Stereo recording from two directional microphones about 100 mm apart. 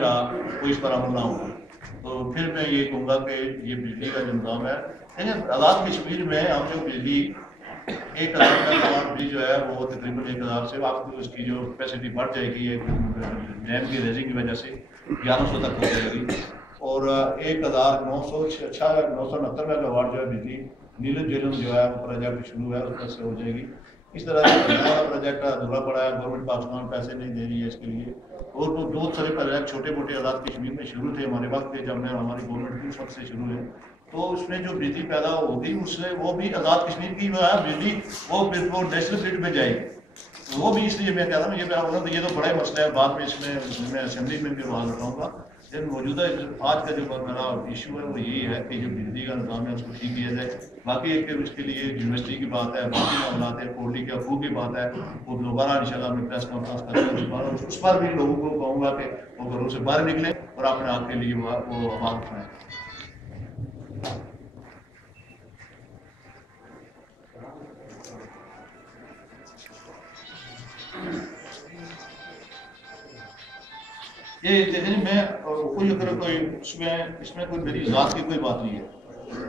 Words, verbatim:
को इस तरह ना हो, तो फिर मैं ये कहूँगा कि ये बिजली का जो निज़ाम है, आज़ाद कश्मीर में हम जो बिजली एक हज़ार का बिजली जो है वो तकरीबन एक हज़ार से आपकी उसकी जो कैपेसिटी बढ़ जाएगी एक डैम की रेजिंग की वजह से ग्यारह सौ तक हो जाएगी, और एक हज़ार नौ सौ छः नौ सौ उनहत्तर मेगावाट जो है बिजली नीलम झेलम जो है प्रोजेक्ट शुरू है उसमें से हो जाएगी। इस तरह का प्रोजेक्ट अधूरा पड़ा है, गवर्नमेंट पाकिस्तान पैसे नहीं दे रही है इसके लिए, और तो बहुत सारे प्रोजेक्ट छोटे मोटे आज़ाद कश्मीर में शुरू थे हमारे वक्त के, जब मैं हमारी गवर्नमेंट की उस वक्त से शुरू है, तो उसमें जो बिजली पैदा होगी उससे वो भी आज़ाद कश्मीर की बिजली वो बिल्कुल नेशनल ग्रिड में जाएगी। वो भी इसलिए मैं कहता हूँ ये मेरा तो ये तो बड़ा ही मसला है, बाद में इसमें मैं असेंबली में भी आवाज़ उठाऊँगा, लेकिन मौजूदा आज का जो मेरा इशू है वो यही है कि जो बिजली का निज़ाम है उसको ठीक किया जाए। बाकी एक उसके लिए यूनिवर्सिटी की बात है, बाकी मामला है, कोर्ली के अफू की बात है, वो दोबारा इंशाल्लाह मैं प्रेस कॉन्फ्रेंस करूँगा, उस पर भी लोगों को कहूँगा कि वो घरों से बाहर निकले और अपने आप के लिए वो आवाज़ उठाएँ। ये देखिए मैं कोई अगर कोई उसमें इसमें कोई मेरी ज़ात की कोई बात नहीं है,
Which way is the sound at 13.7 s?
20° left (ahead or behind).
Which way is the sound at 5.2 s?
25° left (ahead or behind).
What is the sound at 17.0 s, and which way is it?
A man's voice, 15° left (ahead or behind).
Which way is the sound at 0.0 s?
20° left (ahead or behind).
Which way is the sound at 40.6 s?
20° left (ahead or behind).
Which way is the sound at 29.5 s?
20° left (ahead or behind).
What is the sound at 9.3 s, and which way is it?
A man's voice, 20° left (ahead or behind).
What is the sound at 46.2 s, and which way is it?
A man's voice, 20° left (ahead or behind).